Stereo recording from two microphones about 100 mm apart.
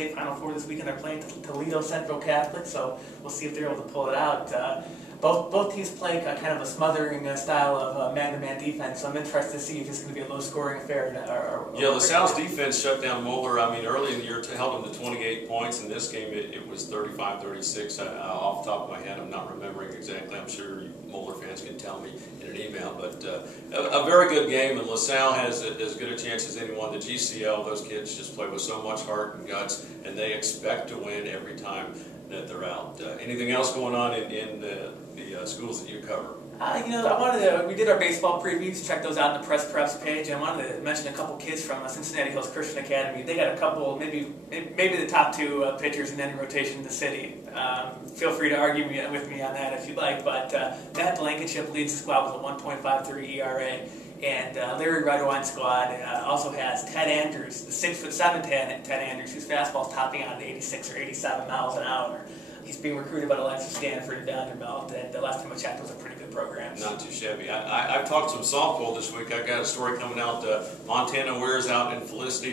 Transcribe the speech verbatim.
Final Four this weekend. They're playing Toledo Central Catholic, so we'll see if they're able to pull it out. Uh, both both teams play a, kind of a smothering uh, style of uh, man-to-man defense, so I'm interested to see if it's going to be a low-scoring affair. Or, or, yeah, LaSalle's defense shut down Moeller. I mean, early in the year, held them to twenty-eight points. In this game, it, it was thirty-five thirty-six. Uh, off the top of my head, I'm not remembering exactly. I'm sure Moeller fans can tell me in an email, but uh, a, a very good game, and LaSalle has a, as good a chance as anyone. The G C L, those kids just play with so much heart and guts, and they expect to win every time that they're out. Uh, anything else going on in, in the, the uh, schools that you cover? Uh, you know, I wanted to, we did our baseball previews, check those out on the Press Preps page, and I wanted to mention a couple kids from uh, Cincinnati Hills Christian Academy. They got a couple, maybe maybe the top two uh, pitchers in any rotation in the city. Um, feel free to argue me, with me on that if you'd like, but uh, Matt Blankenship leads the squad with a one point five three E R A, and uh, Larry Radowine's squad uh, also has Ted Andrews, the six foot seven Ted, Ted Andrews, whose fastball's topping out at eighty-six or eighty-seven miles an hour. He's being recruited by the likes of Stanford and Vanderbilt, and the last time I checked, was a pretty good program. Not too shabby. I, I, I've talked some softball this week. I got a story coming out. Uh, Montana Wears out in Felicity.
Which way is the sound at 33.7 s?
Centre (ahead or behind).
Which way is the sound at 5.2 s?
5° right (ahead or behind).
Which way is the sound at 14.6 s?
Centre (ahead or behind).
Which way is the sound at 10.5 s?
10° left (ahead or behind).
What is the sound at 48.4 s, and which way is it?
A man's voice, centre (ahead or behind).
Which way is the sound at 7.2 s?
40° left (ahead or behind).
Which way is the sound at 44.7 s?
Centre (ahead or behind).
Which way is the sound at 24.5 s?
5° right (ahead or behind).